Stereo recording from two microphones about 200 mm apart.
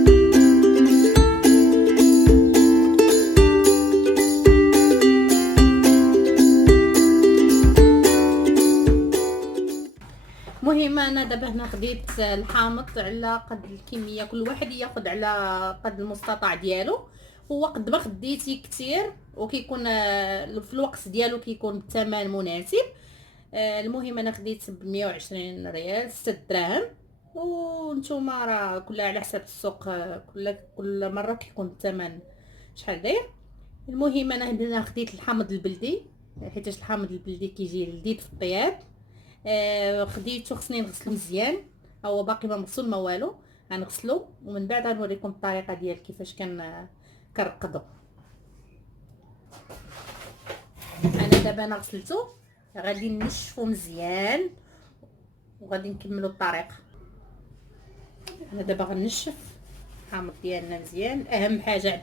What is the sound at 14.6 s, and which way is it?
Speech, 20° left (ahead or behind).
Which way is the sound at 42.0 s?
25° left (ahead or behind).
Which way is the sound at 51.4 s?
15° left (ahead or behind).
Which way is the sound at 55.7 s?
10° left (ahead or behind).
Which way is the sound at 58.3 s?
30° left (ahead or behind).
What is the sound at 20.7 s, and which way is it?
Speech, 25° left (ahead or behind).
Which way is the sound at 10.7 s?
15° left (ahead or behind).